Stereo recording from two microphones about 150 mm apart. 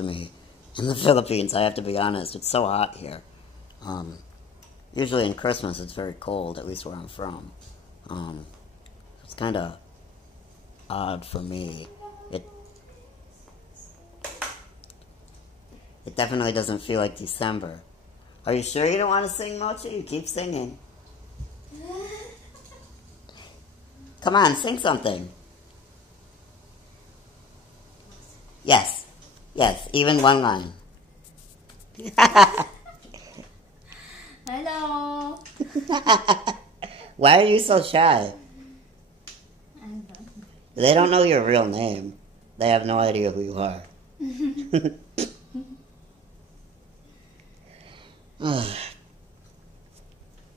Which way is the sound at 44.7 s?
45° right (ahead or behind).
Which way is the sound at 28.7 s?
35° left (ahead or behind).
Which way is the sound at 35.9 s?
30° right (ahead or behind).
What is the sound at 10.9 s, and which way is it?
Speech, 40° left (ahead or behind).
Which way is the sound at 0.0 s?
35° left (ahead or behind).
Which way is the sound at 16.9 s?
35° left (ahead or behind).